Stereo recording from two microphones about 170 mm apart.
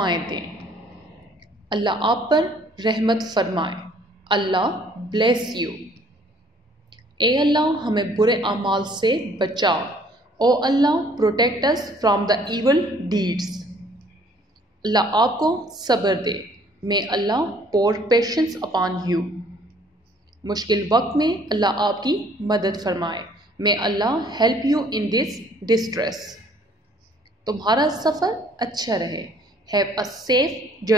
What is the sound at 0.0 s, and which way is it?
A woman's voice, 25° right (ahead or behind).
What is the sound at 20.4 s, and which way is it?
Speech, 25° right (ahead or behind).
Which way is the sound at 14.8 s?
25° right (ahead or behind).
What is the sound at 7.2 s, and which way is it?
A woman's voice, 25° right (ahead or behind).